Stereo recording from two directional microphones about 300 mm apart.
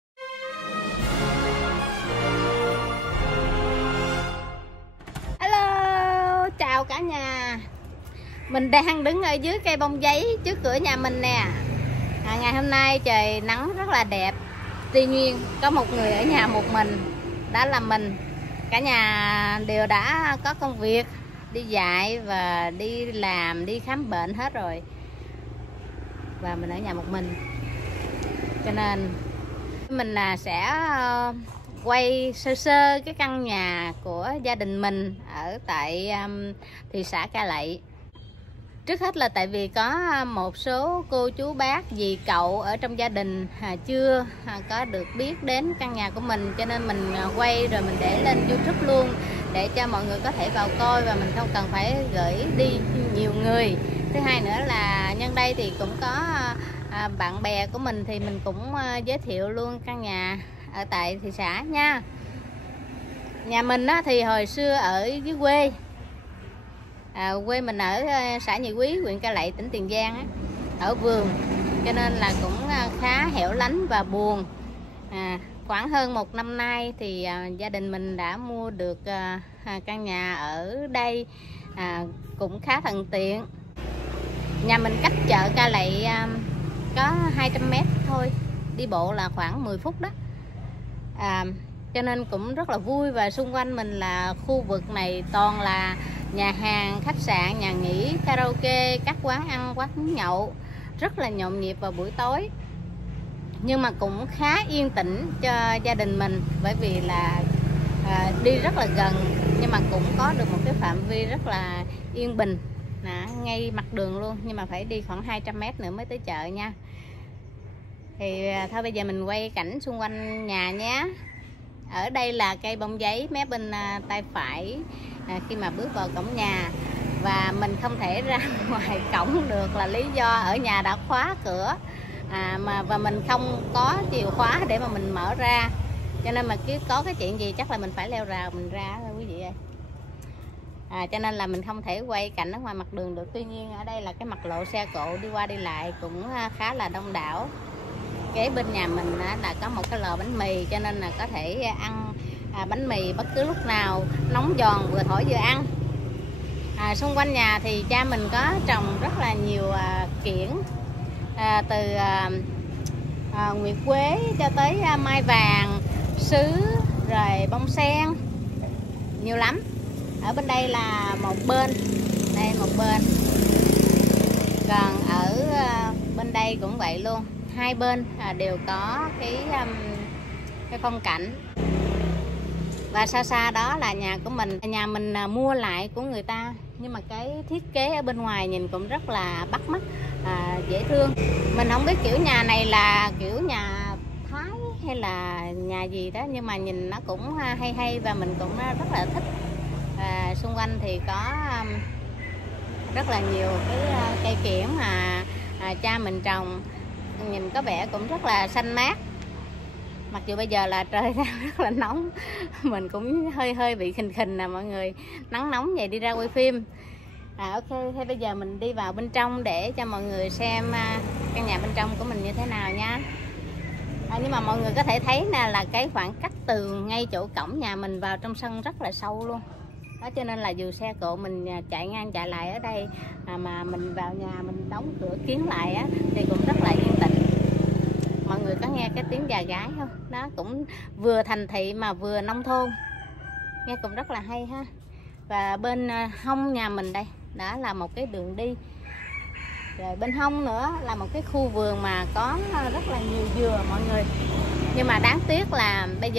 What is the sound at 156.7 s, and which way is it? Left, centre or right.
Speech, centre.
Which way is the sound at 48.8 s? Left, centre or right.
Centre.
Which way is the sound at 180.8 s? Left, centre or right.
Centre.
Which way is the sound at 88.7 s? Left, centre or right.
Centre.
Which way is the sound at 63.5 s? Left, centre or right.
Centre.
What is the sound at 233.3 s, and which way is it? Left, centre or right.
Speech, centre.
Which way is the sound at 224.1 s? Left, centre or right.
Centre.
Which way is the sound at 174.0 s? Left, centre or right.
Left.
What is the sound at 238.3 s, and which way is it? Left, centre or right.
Speech, centre.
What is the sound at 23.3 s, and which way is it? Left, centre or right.
A woman's voice, centre.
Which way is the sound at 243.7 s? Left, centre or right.
Centre.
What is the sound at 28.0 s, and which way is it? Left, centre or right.
Vehicle, right.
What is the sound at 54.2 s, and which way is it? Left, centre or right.
A woman's voice, centre.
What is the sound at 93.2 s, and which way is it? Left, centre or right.
Speech, centre.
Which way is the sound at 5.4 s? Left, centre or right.
Centre.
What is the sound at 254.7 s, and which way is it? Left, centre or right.
Speech, centre.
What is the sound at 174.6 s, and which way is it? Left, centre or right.
A woman's voice, centre.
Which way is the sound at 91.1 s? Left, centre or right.
Centre.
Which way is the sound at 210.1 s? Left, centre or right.
Centre.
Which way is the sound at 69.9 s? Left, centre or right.
Centre.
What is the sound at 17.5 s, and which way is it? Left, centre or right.
A woman's voice, centre.